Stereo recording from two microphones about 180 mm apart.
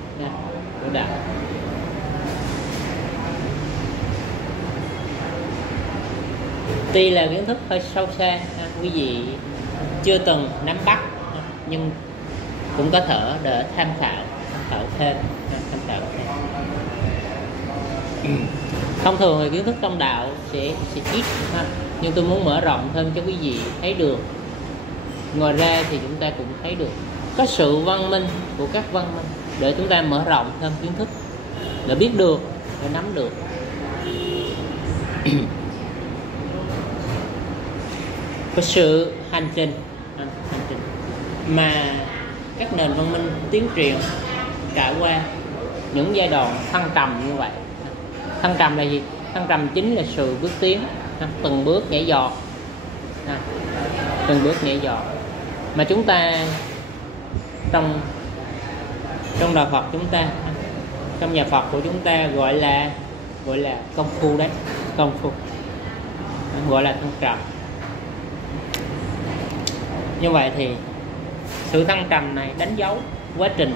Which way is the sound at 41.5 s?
45° left (ahead or behind).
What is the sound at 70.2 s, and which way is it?
Speech, 40° left (ahead or behind).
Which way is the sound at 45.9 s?
30° left (ahead or behind).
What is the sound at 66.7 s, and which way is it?
Speech, 35° left (ahead or behind).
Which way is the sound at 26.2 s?
30° left (ahead or behind).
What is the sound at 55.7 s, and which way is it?
Speech, 25° left (ahead or behind).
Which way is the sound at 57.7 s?
30° left (ahead or behind).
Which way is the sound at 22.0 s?
30° left (ahead or behind).